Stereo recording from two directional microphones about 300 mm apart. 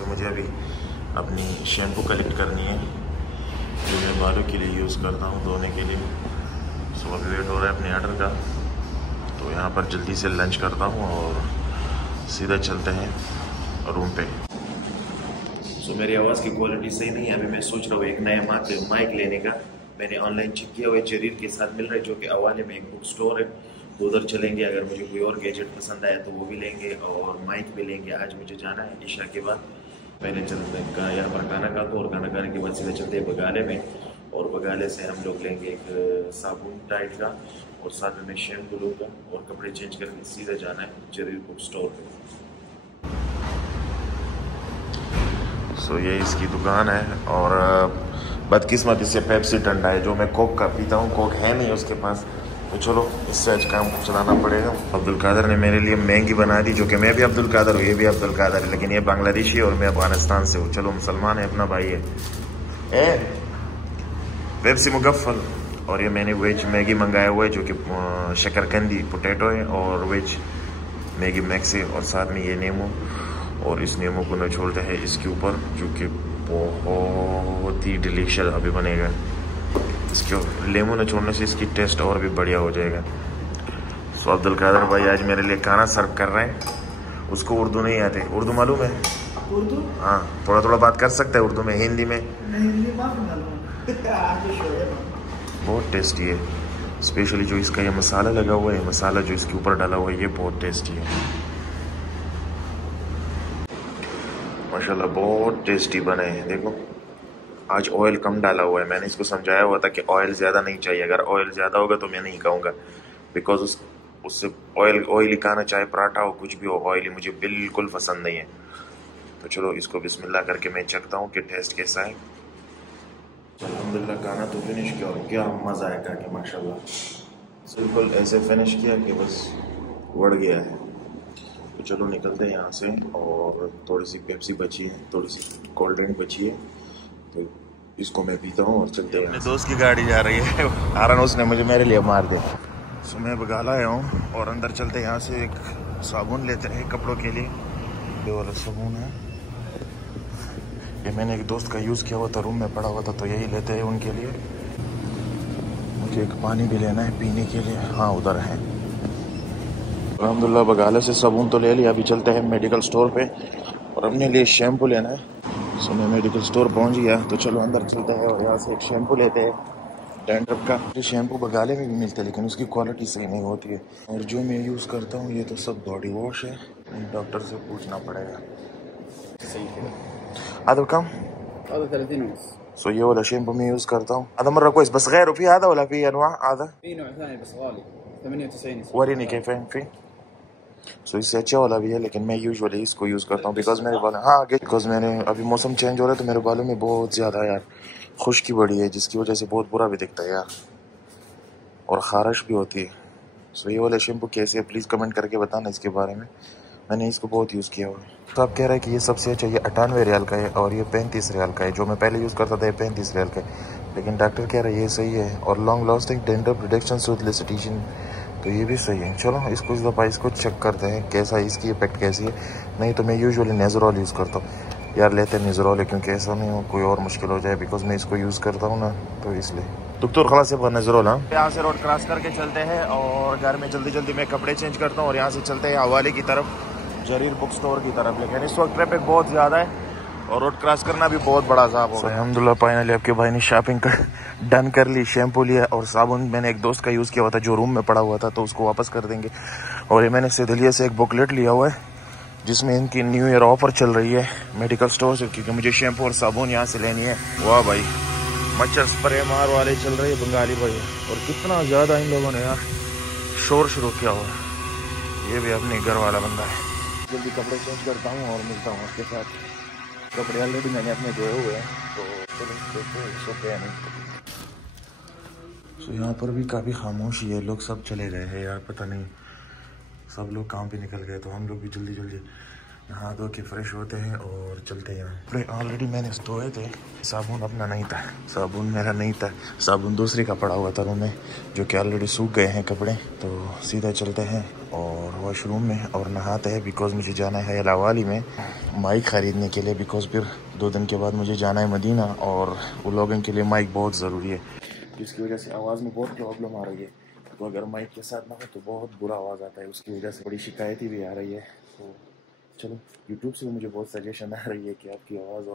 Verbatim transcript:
तो मुझे अभी अपनी शैम्पू कलेक्ट करनी है जो मैं बालों के लिए यूज़ करता हूँ धोने के लिए। सो अभी वेट हो रहा है अपने ऑर्डर का, तो यहाँ पर जल्दी से लंच करता हूँ और सीधा चलते हैं रूम पे। सो मेरी आवाज़ की क्वालिटी सही नहीं है। अभी मैं सोच रहा हूँ एक नया माइक लेने का। मैंने ऑनलाइन चेक किया हुआ जरीर के साथ मिल रहा है, जो कि हवाले में एक बुक स्टोर है, उधर चलेंगे। अगर मुझे कोई और गैजेट पसंद आया तो वो भी लेंगे और माइक भी लेंगे। आज मुझे जाना है ईशा के बाद। पहले चलते हैं यहाँ पर खाना खाता हूँ और खाना खाने के बाद सीधे चलते हैं बगाले में, और बगाले से हम लोग लेंगे एक साबुन टाइड का और साथ में मैं शैम्पू लूँगा और कपड़े चेंज करके सीधा जाना है जरीर बुक स्टोर पे। सो ये इसकी दुकान है और बदकिस्मती से पेप्सी ठंडा है, जो मैं कोक का पीता हूँ, कोक है नहीं उसके पास, तो चलो इससे आज काम चलाना पड़ेगा। अब्दुल कादर ने मेरे लिए मैगी बना दी, जो कि मैं भी अब्दुल कादर हूँ, ये भी अब्दुल कादर है, लेकिन ये बांग्लादेशी है और मैं अफगानिस्तान से हूँ। चलो मुसलमान है, अपना भाई है। ए पेप्सी मुगफ्फल। और ये मैंने वेज मैगी मंगाया हुआ है, जो कि शकरकंदी पोटैटो है और वेज मैगी मैक्स है, और साथ में ये नींबू, और इस नींबू को निचोड़ते हैं इसके ऊपर, जो कि बहुत ही डिलीशियस अभी बनेगा। इसके लेमू निचोड़ने से इसकी टेस्ट और भी बढ़िया हो जाएगा। सो अब्दुल कादर भाई आज मेरे लिए खाना सर्व कर रहे हैं। उसको उर्दू नहीं आते। उर्दू मालूम है? उर्दू? हाँ, थोड़ा थोड़ा बात कर सकते हैं उर्दू में, हिंदी में? हिंदी बहुत टेस्टी है, स्पेशली जो इसका ये मसाला लगा हुआ है, मसाला जो इसके ऊपर डाला हुआ है, ये बहुत टेस्टी है माशाल्लाह, बहुत टेस्टी बने हैं। देखो आज ऑयल कम डाला हुआ है, मैंने इसको समझाया हुआ था कि ऑयल ज़्यादा नहीं चाहिए, अगर ऑयल ज़्यादा होगा तो मैं नहीं खाऊंगा, बिकॉज उस उससे ऑयल ऑयली खाना, चाहे पराठा हो कुछ भी हो, ऑयली मुझे बिल्कुल पसंद नहीं है। तो चलो इसको बिस्मिल्लाह करके मैं चखता हूँ कि टेस्ट कैसा है। अल्हम्दुलिल्लाह खाना तो फिनिश किया और क्या मज़ा है खा के माशाल्लाह। बिल्कुल ऐसे फिनिश किया कि बस बढ़ गया है। तो चलो निकलते हैं यहाँ से, और थोड़ी सी पेप्सी बची है, थोड़ी सी कोल्ड ड्रिंक बची है, तो इसको मैं पीता हूँ और चलते हैं। अपने दोस्त की गाड़ी जा रही है, आरन उसने मुझे मेरे लिए मार दे। सो मैं बगाला आया हूँ और अंदर चलते हैं। यहाँ से एक साबुन लेते हैं कपड़ों के लिए, ये वाला साबुन है, ये मैंने एक दोस्त का यूज़ किया हुआ था, रूम में पड़ा हुआ था, तो यही लेते हैं उनके लिए। मुझे एक पानी भी लेना है पीने के लिए, हाँ उधर है। अल्हम्दुलिल्लाह बगाले से साबुन तो ले लिया, अभी चलते हैं मेडिकल स्टोर पे और अपने लिए शैम्पू लेना है। सो मैं मेडिकल स्टोर पहुंच गया, तो चलो अंदर चलते हैं और यहाँ से एक शैम्पू लेते हैं डैंड्रफ का शैम्पू बगाले में भी मिलता है लेकिन उसकी क्वालिटी सही नहीं होती है। और जो मैं यूज़ करता हूँ ये तो सब बॉडी वॉश है, डॉक्टर से पूछना पड़ेगा। सही है। هذا بكم؟ هذا ثلاثين ونص. सो ये वाला शैम्पू मैं यूज़ करता हूँ। هذا مرة كويس بس غيره في هذا ولا في أنواع هذا؟ في نوع ثاني بس غالي ثمانية وتسعين. وريني كيف في؟ सो इससे अच्छा वाला भी है लेकिन मैं यूजुअली इसको यूज़ करता हूँ बिकॉज मेरे बाल हाँ बिकॉज मैंने अभी मौसम चेंज हो रहा है तो मेरे बालों में बहुत ज़्यादा यार खुश्की बढ़ी है जिसकी वजह से बहुत बुरा भी दिखता है यार और ख़ारिश भी होती है। सो ये वाला शैम्पू कैसे है प्लीज़ कमेंट करके बताना इसके बारे में, मैंने इसको बहुत यूज़ किया हुआ है। तो आप कह रहे हैं कि ये सबसे अच्छा ये अट्ठानवे रियाल का है और ये पैंतीस रियाल का है, जो मैं पहले यूज़ करता था ये पैंतीस रियाल का है लेकिन डॉक्टर कह रहा है ये सही है। और लॉन्ग लास्टिंग डेंड्रफ रिडक्शन सोलिसिटेशन तो ये भी सही है। चलो इसको इस दफ़ा इसको चेक करते हैं कैसा इसकी इफेक्ट कैसी है। नहीं तो मैं यूजुअली नेज़रोल यूज़ करता हूँ यार, लेते हैं नेज़रोल है क्योंकि ऐसा नहीं हो कोई और मुश्किल हो जाए बिकॉज मैं इसको यूज़ करता हूँ ना तो इसलिए। डॉक्टर खलास से नेज़रोल। हाँ यहाँ से रोड क्रॉस करके चलते हैं और घर में जल्दी जल्दी मैं कपड़े चेंज करता हूँ और यहाँ से चलते हैं हवाले की तरफ जरीर बुक स्टोर की तरफ। लेकिन इस वक्त ट्रैफिक बहुत ज़्यादा है और रोड क्रॉस करना भी बहुत बड़ा साहब हो गया। अल्हम्दुलिल्लाह फाइनली आपके भाई ने शॉपिंग कर डन कर ली। शैम्पू लिया और साबुन मैंने एक दोस्त का यूज़ किया हुआ था जो रूम में पड़ा हुआ था तो उसको वापस कर देंगे। और ये मैंने सिदलिया से एक बुकलेट लिया हुआ है जिसमें इनकी न्यू ईयर ऑफर चल रही है मेडिकल स्टोर से क्योंकि मुझे शैम्पू और साबुन यहाँ से लेनी है। वाह भाई मच्छर स्प्रे मार वाले चल रही है बंगाली भाई और कितना ज़्यादा इन लोगों ने यार शोर शुरू किया हुआ है। ये भी अपने घर वाला बंदा है। जल्दी कपड़े चेंज करता हूँ और मिलता हूँ उसके साथ। कपड़े ऑलरेडी मैंने अपने धोए हुए हैं तो चलो देखो सोते हैं नहीं। तो यहाँ पर भी काफ़ी खामोशी है, लोग सब चले गए हैं यार, पता नहीं सब लोग काम पे निकल गए तो हम लोग भी जल्दी जल्दी नहा धो के फ्रेश होते हैं और चलते हैं। कपड़े ऑलरेडी मैंने धोए थे, साबुन अपना नहीं था, साबुन मेरा नहीं था, साबुन दूसरे का पड़ा हुआ था रूम में जो कि ऑलरेडी सूख गए हैं कपड़े। तो सीधा चलते हैं और वॉशरूम में और नहाते हैं बिकॉज मुझे जाना है लावाली में माइक ख़रीदने के लिए बिकॉज फिर दो दिन के बाद मुझे जाना है मदीना और व्लॉगिंग के लिए माइक बहुत ज़रूरी है जिसकी वजह से आवाज़ में बहुत प्रॉब्लम आ रही है। तो अगर माइक के साथ ना हो तो बहुत बुरा आवाज़ आता है, उसकी वजह से बड़ी शिकायतें भी आ रही है। तो चलो यूट्यूब से मुझे बहुत सजेशन आ रही है कि आपकी आवाज़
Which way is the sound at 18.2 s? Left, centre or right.
Left.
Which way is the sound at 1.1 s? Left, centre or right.
Centre.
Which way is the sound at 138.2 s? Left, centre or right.
Centre.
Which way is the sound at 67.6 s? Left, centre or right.
Centre.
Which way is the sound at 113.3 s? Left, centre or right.
Centre.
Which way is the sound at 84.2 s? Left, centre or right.
Centre.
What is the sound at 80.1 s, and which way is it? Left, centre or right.
Speech, centre.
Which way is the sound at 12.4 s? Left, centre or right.
Centre.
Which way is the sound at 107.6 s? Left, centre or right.
Centre.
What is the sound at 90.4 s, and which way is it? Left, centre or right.
A man's voice, centre.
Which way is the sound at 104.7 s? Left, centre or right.
Centre.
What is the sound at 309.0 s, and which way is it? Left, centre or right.
A man's voice, centre.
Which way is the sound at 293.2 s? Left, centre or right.
Centre.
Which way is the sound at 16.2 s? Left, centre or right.
Left.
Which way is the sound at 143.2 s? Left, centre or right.
Centre.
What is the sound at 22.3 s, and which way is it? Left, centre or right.
Speech, left.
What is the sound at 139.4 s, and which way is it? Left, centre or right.
Speech, centre.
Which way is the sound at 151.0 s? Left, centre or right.
Centre.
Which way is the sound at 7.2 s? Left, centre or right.
Centre.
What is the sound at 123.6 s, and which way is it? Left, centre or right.
A man's voice, centre.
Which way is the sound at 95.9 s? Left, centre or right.
Centre.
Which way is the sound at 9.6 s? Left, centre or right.
Centre.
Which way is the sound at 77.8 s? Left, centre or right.
Centre.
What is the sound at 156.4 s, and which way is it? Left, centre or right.
Speech, centre.